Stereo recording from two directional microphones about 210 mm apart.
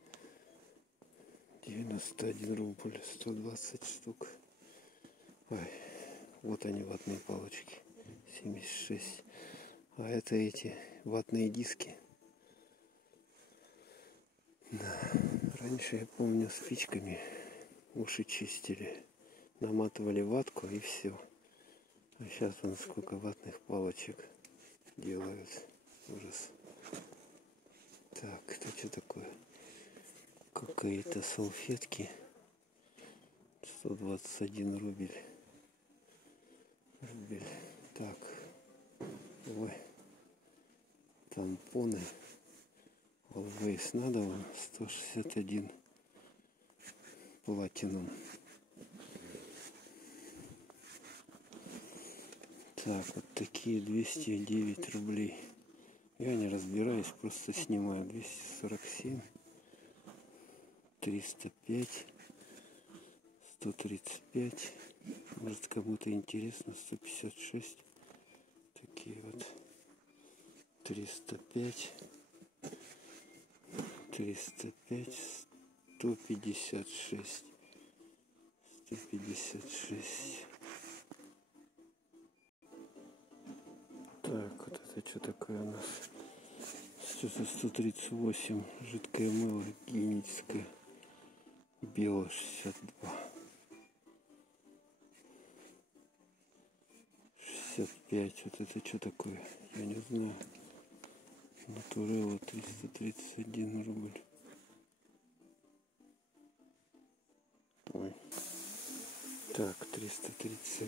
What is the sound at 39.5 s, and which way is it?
Speech, 40° left (ahead or behind).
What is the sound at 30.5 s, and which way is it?
Speech, 40° left (ahead or behind).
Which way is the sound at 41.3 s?
40° left (ahead or behind).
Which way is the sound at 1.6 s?
45° left (ahead or behind).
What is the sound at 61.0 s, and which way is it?
Speech, 35° left (ahead or behind).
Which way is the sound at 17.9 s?
40° left (ahead or behind).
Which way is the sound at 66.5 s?
35° left (ahead or behind).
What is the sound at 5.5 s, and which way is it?
Speech, 40° left (ahead or behind).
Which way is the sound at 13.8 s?
50° left (ahead or behind).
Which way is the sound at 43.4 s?
40° left (ahead or behind).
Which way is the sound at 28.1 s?
40° left (ahead or behind).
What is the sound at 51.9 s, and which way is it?
Vehicle, 45° left (ahead or behind).